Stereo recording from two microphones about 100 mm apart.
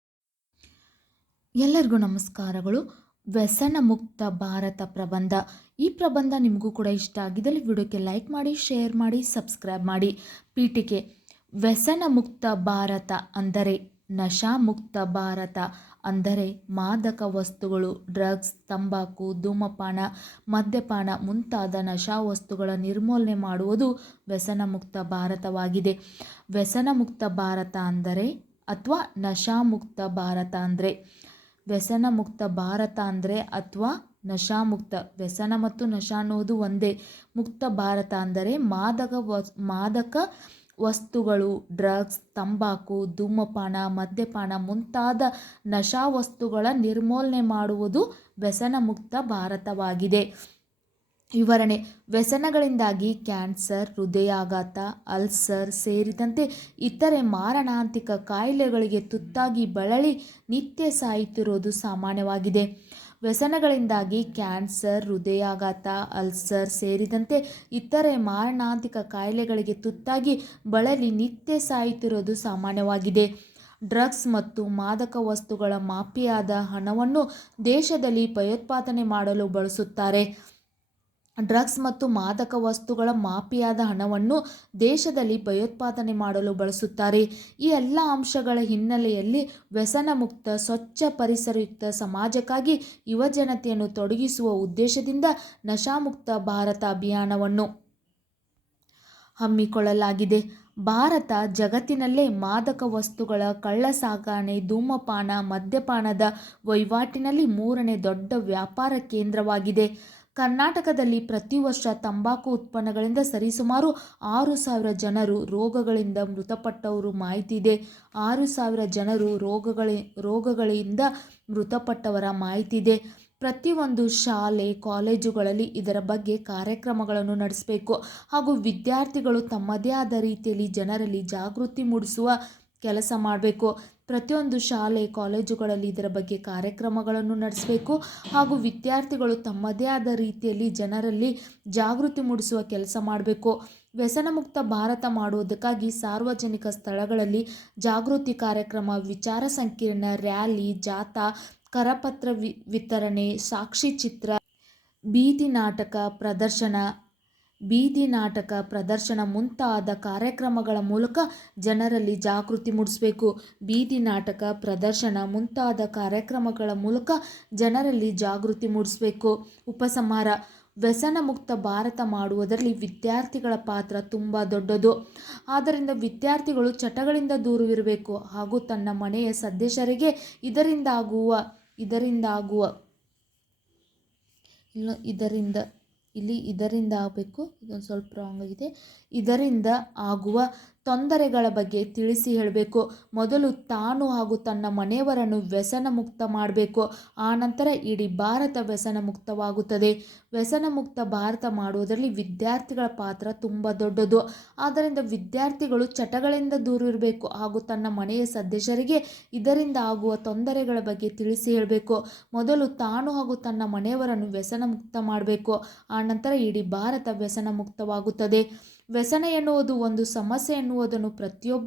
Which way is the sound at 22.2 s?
15° right (ahead or behind).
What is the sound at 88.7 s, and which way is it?
A woman's voice, 35° right (ahead or behind).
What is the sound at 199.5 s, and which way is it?
A woman's voice, 35° right (ahead or behind).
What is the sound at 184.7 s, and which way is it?
A woman's voice, 45° right (ahead or behind).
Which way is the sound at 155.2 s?
30° right (ahead or behind).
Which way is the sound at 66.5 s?
30° right (ahead or behind).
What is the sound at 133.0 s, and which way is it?
A woman's voice, 35° right (ahead or behind).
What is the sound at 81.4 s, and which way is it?
A woman's voice, 35° right (ahead or behind).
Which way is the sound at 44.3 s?
25° right (ahead or behind).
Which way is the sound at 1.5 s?
25° right (ahead or behind).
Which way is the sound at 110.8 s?
30° right (ahead or behind).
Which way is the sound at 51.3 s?
25° right (ahead or behind).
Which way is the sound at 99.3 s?
30° right (ahead or behind).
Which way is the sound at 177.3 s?
30° right (ahead or behind).